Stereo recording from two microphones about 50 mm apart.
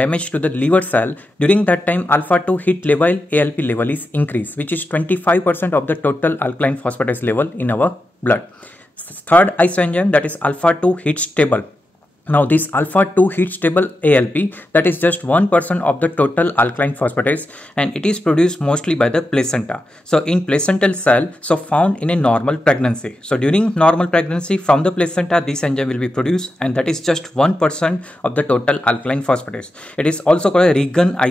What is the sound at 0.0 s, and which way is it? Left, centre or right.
Speech, left.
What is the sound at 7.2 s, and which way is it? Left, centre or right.
Speech, left.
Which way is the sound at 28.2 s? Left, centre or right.
Left.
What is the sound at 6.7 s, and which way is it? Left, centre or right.
Speech, left.